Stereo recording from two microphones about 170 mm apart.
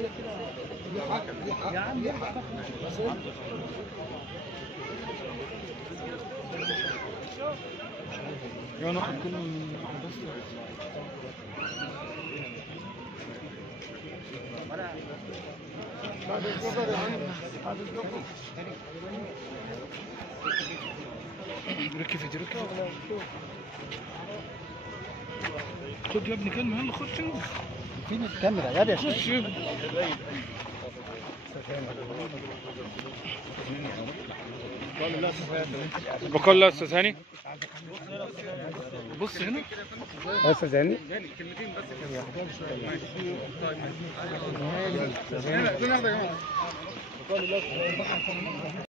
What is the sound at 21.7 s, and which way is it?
Speech, 20° left (ahead or behind).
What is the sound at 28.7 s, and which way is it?
Speech, 15° left (ahead or behind).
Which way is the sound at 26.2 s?
10° left (ahead or behind).